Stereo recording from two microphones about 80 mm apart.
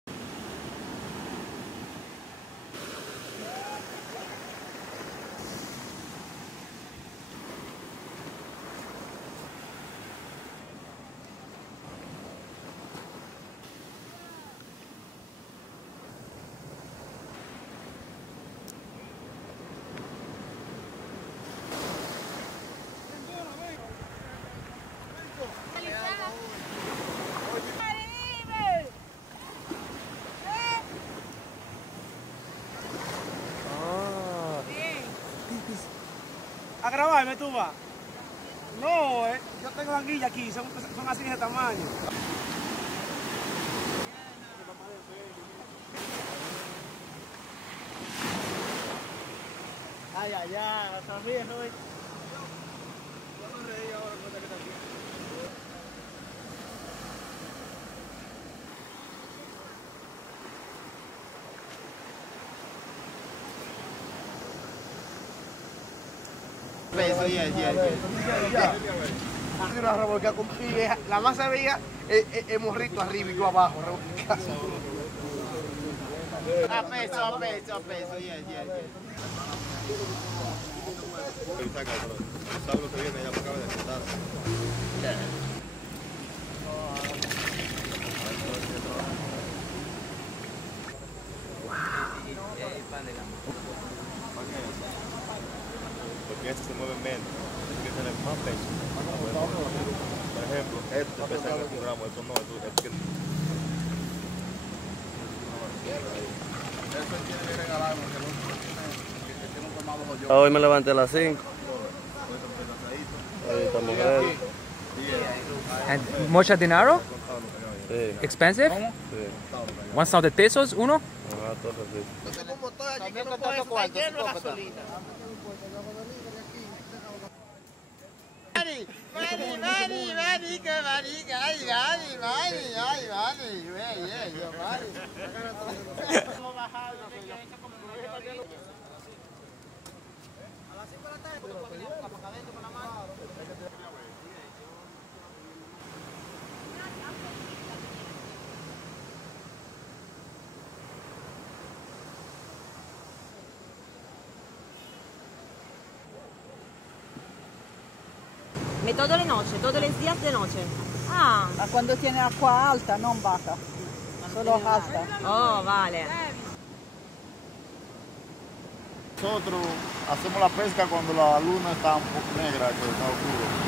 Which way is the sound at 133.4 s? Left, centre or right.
Right.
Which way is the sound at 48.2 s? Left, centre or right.
Centre.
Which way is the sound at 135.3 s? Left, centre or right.
Left.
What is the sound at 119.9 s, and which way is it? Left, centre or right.
Speech, centre.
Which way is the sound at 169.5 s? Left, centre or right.
Centre.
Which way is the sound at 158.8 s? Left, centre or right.
Left.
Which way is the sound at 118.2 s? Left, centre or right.
Centre.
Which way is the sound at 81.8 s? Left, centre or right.
Centre.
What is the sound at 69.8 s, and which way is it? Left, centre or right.
Speech, centre.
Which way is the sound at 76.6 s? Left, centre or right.
Centre.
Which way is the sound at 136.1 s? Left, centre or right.
Centre.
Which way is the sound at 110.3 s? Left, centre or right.
Right.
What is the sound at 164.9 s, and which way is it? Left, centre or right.
Speech, left.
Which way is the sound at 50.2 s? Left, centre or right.
Left.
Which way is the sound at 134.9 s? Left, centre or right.
Centre.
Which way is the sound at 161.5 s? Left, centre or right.
Left.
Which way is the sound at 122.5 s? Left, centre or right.
Centre.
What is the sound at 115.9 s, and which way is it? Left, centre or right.
Speech, centre.